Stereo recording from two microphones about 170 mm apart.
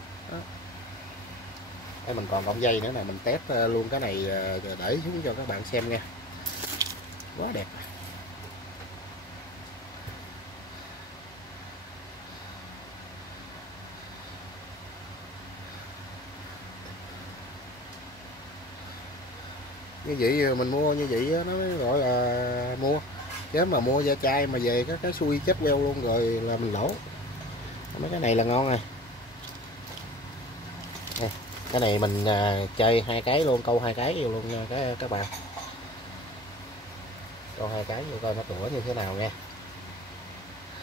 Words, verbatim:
Đó. Đây mình còn cọng dây nữa nè, mình test luôn cái này để xuống cho các bạn xem nha. Quá đẹp. Như vậy mình mua như vậy nó mới gọi là mua, chứ mà mua da chai mà về cái cái xui chết queo luôn rồi là mình lỗ. Mấy cái này là ngon rồi. Cái này mình à, chơi hai cái luôn, câu hai cái vô luôn nha các các bạn. Câu hai cái vô coi nó tủa như thế nào nha.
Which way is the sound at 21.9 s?
60° left (ahead or behind).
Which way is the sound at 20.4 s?
55° left (ahead or behind).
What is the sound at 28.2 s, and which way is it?
Speech, 40° left (ahead or behind).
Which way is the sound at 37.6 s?
20° left (ahead or behind).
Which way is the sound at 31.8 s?
25° left (ahead or behind).